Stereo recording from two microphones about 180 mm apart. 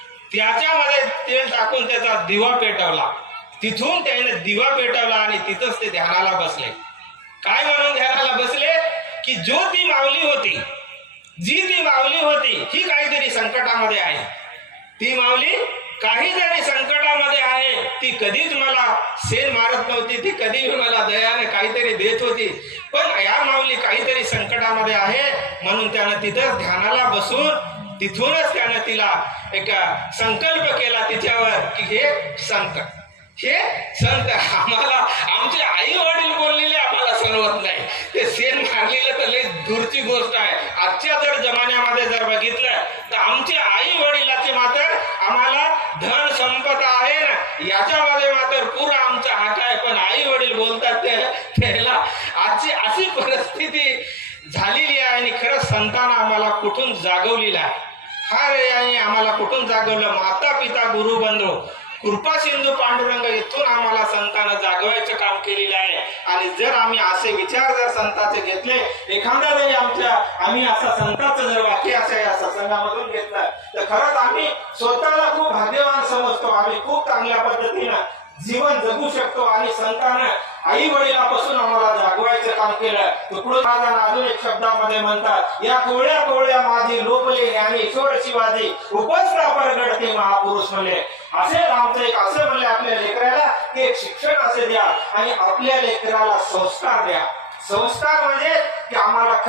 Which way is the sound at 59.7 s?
60° left (ahead or behind).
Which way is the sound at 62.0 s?
60° left (ahead or behind).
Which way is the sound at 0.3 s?
65° left (ahead or behind).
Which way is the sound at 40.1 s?
60° left (ahead or behind).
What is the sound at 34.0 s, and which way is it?
Speech, 60° left (ahead or behind).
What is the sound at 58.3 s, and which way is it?
Speech, 60° left (ahead or behind).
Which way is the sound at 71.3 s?
45° left (ahead or behind).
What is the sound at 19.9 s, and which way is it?
Speech, 60° left (ahead or behind).